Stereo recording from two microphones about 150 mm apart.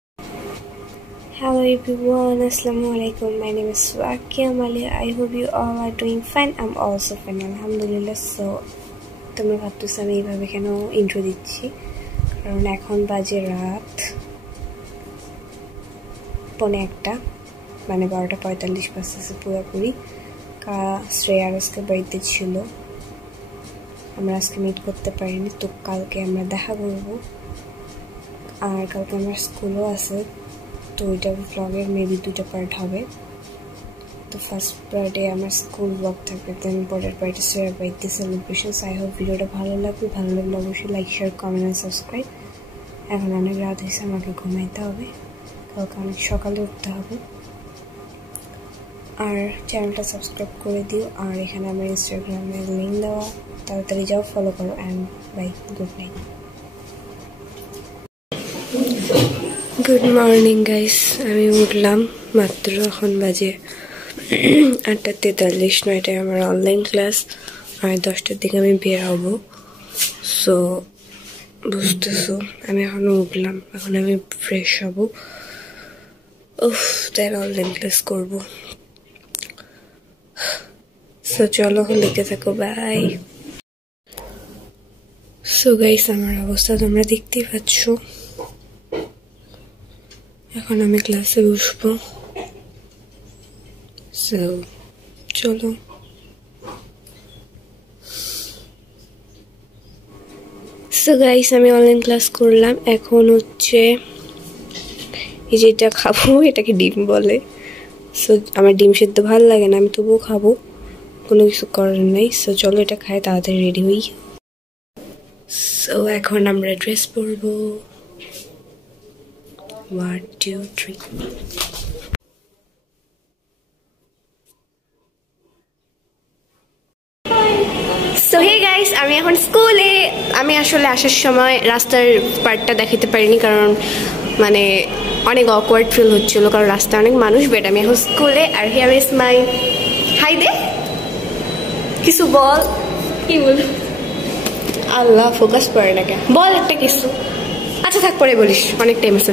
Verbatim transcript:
Hello everyone, Assalamualaikum. My name is Wakia Malia. I hope you all are doing fine. I'm also fine, Alhamdulillah. So, তোমরা ভাবতেছ আমি এইভাবে কেন intro দিচ্ছি, কারণ এখন বাজে রাত পৌনে একটা, মানে বারোটা পঁয়তাল্লিশ বাজতেছে পুরোপুরি। শ্রেয়া আজকে বাড়িতে ছিল, আমরা আজকে মিট করতে পারিনি, তো কালকে আমরা দেখা করবো। আর কালকে আমার স্কুলও আছে, তো ওইটা ব্লগের মেবি দুটো পার্ট হবে। তো ফার্স্ট পার্টে আমার স্কুল ব্লগ থাকবে, দেন পরের পার্টে শ্রেয়ার বাড়িতে সেলিব্রেশন। আই হোপ ভিডিওটা ভালো লাগবে, ভালো লাগলে অবশ্যই লাইক, শেয়ার, কমেন্ট আর সাবস্ক্রাইব। এখন অনেক রাত হয়েছে, আমাকে ঘুমাইতে হবে, কালকে অনেক সকালে উঠতে হবে। আর চ্যানেলটা সাবস্ক্রাইব করে দিও। আর এখানে আমার ইনস্টাগ্রামের লিঙ্ক দেওয়া, তাড়াতাড়ি যাও, ফলো করো। And by, good night. Good morning guys, আমি উঠলাম মাত্র, এখন বাজে আটটা তেতাল্লিশ। নয়টায় আমার অনলাইন ক্লাস, আর দশটার দিকে আমি বের হব। সো বুঝতেছো, আমি এখন উঠলাম, এখন আমি ফ্রেশ হব, উফ, দেন অনলাইন ক্লাস করবো। সো চলো দেখতে থাকো, বাই। সো গাইস, আমার অবস্থা তোমরা দেখতেই পাচ্ছ। এখন আমি ক্লাসে বসবো। সো চলো। সো গাইস, আমি অনলাইন ক্লাস করলাম। এখন হচ্ছে এই যেটা খাবো, এটাকে ডিম বলে। সো আমার ডিম সেদ্ধ ভালো লাগে না, আমি তবুও খাবো, কোনো কিছু করার নেই। সো চলো এটা খাই, তাড়াতাড়ি রেডি হই। সো এখন আমরা ড্রেস পরবো। One, two, three. So hey guys, আমি এখন স্কুলে। আমি আসলে আসার সময় রাস্তার পার্টটা দেখাতে পারিনি, কারণ মানে অনেক অকওয়ার্ড ফিল হচ্ছিল, কারণ রাস্তায় অনেক মানুষ। বেট আমি এখন স্কুলে। আর হিয়ার ইজ মাই, হাই দে, কিছু বল। কি বল? আল্লাহ, ফোকাস করে না কেন, বল একটা কিছু। আচ্ছা থাক, পরে বলিস, অনেক টাইম আছে।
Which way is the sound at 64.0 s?
10° right (ahead or behind).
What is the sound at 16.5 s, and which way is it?
A woman's voice, 15° right (ahead or behind).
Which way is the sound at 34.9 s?
25° right (ahead or behind).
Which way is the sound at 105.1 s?
Centre (ahead or behind).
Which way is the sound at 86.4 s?
30° right (ahead or behind).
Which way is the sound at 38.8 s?
20° right (ahead or behind).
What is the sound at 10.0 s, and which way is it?
A woman's voice, 15° right (ahead or behind).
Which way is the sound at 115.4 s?
10° right (ahead or behind).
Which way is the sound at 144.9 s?
55° right (ahead or behind).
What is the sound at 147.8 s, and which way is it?
A woman's voice, 30° right (ahead or behind).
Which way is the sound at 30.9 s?
20° right (ahead or behind).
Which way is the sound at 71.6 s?
10° right (ahead or behind).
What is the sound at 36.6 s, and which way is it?
Speech, 20° right (ahead or behind).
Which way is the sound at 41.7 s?
70° right (ahead or behind).